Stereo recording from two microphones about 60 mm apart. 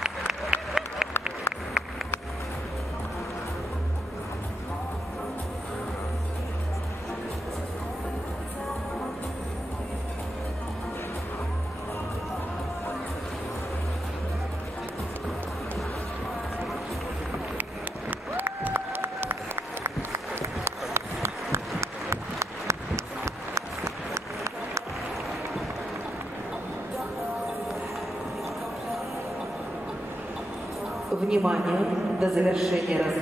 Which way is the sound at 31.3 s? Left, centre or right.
Centre.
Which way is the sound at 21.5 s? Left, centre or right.
Right.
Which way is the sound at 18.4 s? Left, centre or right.
Right.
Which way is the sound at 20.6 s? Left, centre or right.
Right.